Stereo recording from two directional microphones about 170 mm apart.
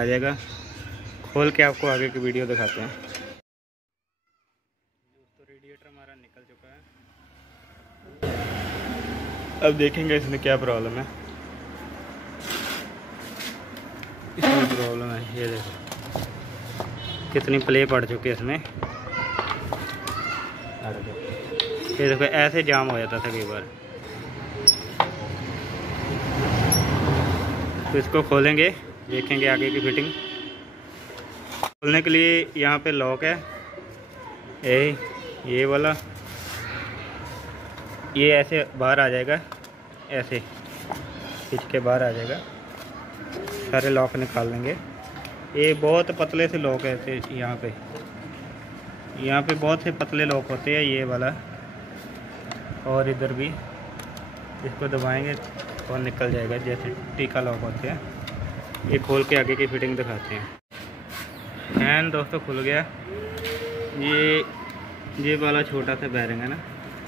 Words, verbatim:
आ जाएगा, खोल के आपको आगे की वीडियो दिखाते हैं। तो रेडिएटर हमारा निकल चुका है, अब देखेंगे इसमें क्या प्रॉब्लम है। इसमें प्रॉब्लम है, ये देखो कितनी प्ले पड़ चुकी है इसमें। ये देखो ऐसे जाम हो जाता था कई बार। तो इसको खोलेंगे, देखेंगे आगे की फिटिंग। खोलने के लिए यहाँ पे लॉक है, ए ये वाला, ये ऐसे बाहर आ जाएगा, ऐसे खींच के बाहर आ जाएगा। सारे लॉक निकाल लेंगे। ये बहुत पतले से लॉक है, ऐसे यहाँ पे यहाँ पे बहुत से पतले लॉक होते हैं, ये वाला और इधर भी। इसको दबाएंगे और निकल जाएगा, जैसे टीका लॉक होते हैं। ये खोल के आगे की फिटिंग दिखाते हैं। फैन दोस्तों खुल गया। ये ये वाला छोटा सा बैरिंग है ना,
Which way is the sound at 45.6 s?
10° left (ahead or behind).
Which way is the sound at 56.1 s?
Centre (ahead or behind).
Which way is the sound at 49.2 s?
Centre (ahead or behind).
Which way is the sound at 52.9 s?
15° right (ahead or behind).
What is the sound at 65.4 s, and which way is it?
Speech, centre (ahead or behind).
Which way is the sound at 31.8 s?
20° left (ahead or behind).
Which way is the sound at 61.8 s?
5° left (ahead or behind).